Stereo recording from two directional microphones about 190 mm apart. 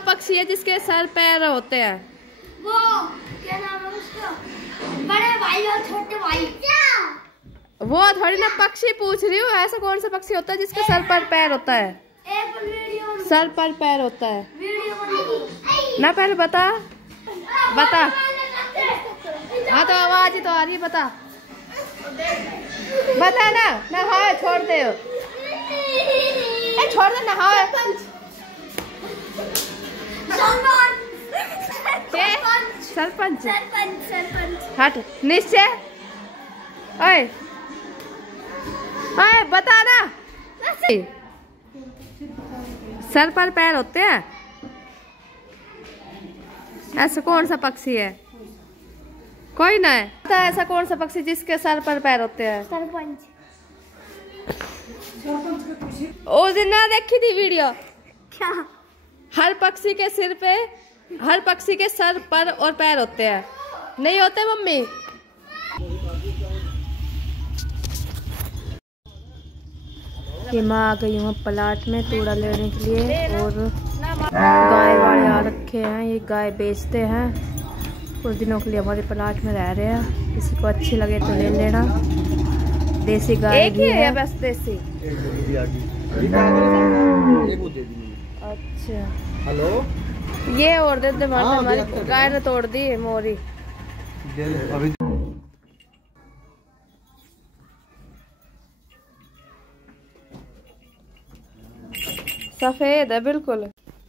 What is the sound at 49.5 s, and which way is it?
A woman's voice, 5° left (ahead or behind).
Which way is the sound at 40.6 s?
45° right (ahead or behind).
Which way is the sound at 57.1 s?
25° left (ahead or behind).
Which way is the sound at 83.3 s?
10° left (ahead or behind).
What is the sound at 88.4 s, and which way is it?
Speech, centre (ahead or behind).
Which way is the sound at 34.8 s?
5° left (ahead or behind).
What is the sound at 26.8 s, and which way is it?
Speech, 10° right (ahead or behind).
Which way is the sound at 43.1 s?
10° left (ahead or behind).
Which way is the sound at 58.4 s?
10° left (ahead or behind).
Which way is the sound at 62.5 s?
40° left (ahead or behind).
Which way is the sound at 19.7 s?
35° left (ahead or behind).